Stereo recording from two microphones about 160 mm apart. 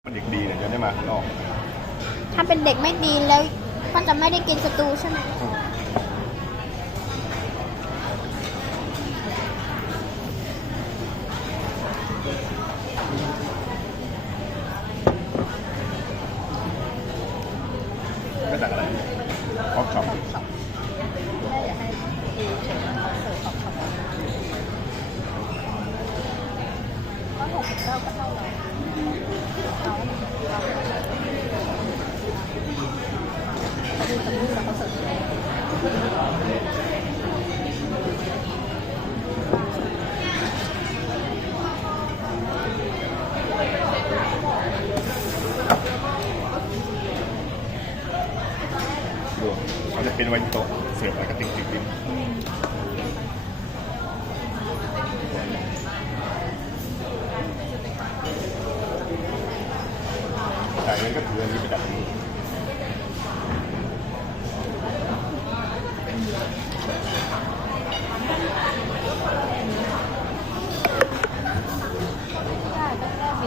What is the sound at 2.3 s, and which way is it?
Speech, 15° right (ahead or behind).